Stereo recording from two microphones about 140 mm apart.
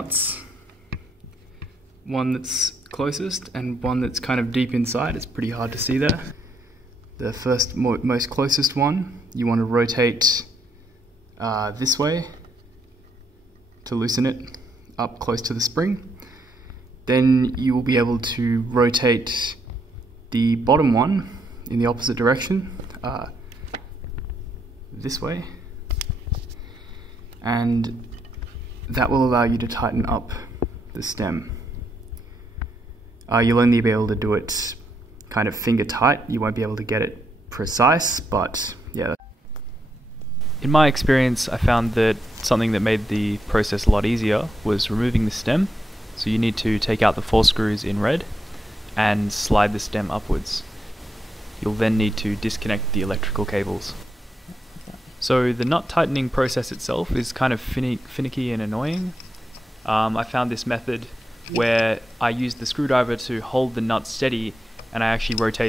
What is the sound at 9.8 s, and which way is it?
Speech, 25° right (ahead or behind).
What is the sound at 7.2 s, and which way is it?
Speech, 25° right (ahead or behind).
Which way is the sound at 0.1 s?
15° right (ahead or behind).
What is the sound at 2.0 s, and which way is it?
Speech, centre (ahead or behind).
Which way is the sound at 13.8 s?
25° right (ahead or behind).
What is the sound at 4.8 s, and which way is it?
Speech, 15° right (ahead or behind).